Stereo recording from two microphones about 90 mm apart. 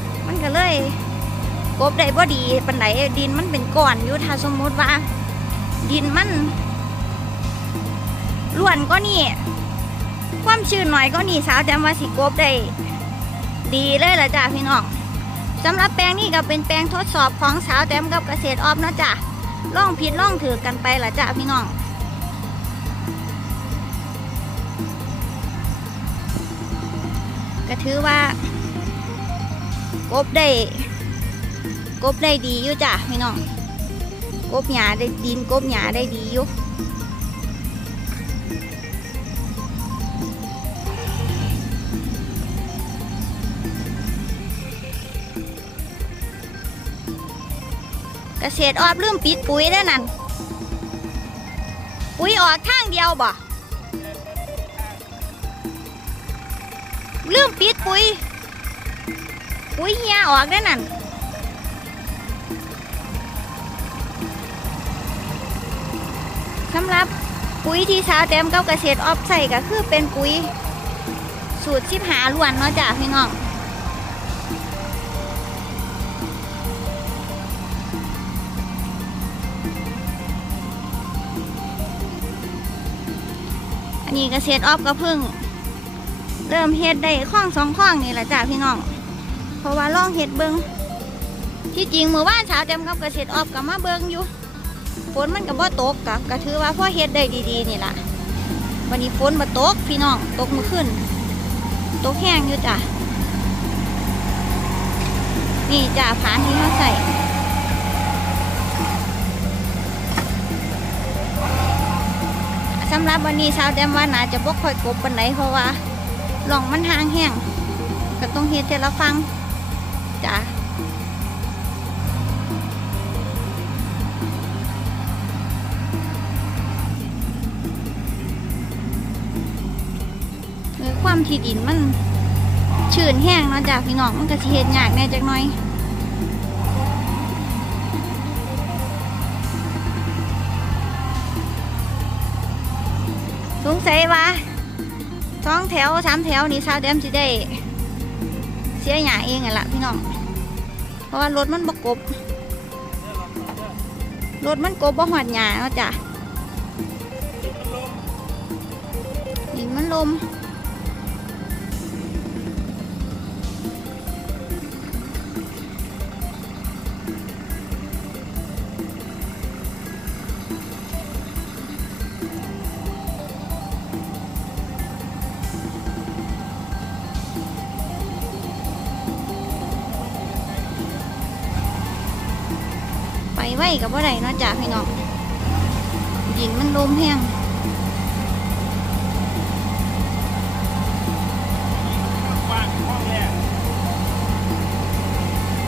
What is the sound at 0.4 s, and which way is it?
Music, 15° right (ahead or behind).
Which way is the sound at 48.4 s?
20° right (ahead or behind).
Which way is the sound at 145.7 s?
20° right (ahead or behind).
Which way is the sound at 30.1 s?
15° right (ahead or behind).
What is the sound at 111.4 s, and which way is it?
Music, centre (ahead or behind).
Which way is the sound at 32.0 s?
20° right (ahead or behind).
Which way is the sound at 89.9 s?
40° right (ahead or behind).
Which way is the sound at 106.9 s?
10° left (ahead or behind).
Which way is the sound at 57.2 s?
20° right (ahead or behind).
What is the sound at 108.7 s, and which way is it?
Vehicle, 5° right (ahead or behind).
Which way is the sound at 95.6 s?
35° right (ahead or behind).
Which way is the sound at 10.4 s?
20° right (ahead or behind).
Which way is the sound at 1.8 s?
20° right (ahead or behind).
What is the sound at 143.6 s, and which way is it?
Speech, 15° right (ahead or behind).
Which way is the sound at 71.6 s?
15° right (ahead or behind).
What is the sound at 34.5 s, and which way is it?
Speech, 25° right (ahead or behind).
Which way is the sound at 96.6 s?
25° right (ahead or behind).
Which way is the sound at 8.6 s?
20° right (ahead or behind).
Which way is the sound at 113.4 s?
20° right (ahead or behind).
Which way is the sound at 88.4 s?
20° right (ahead or behind).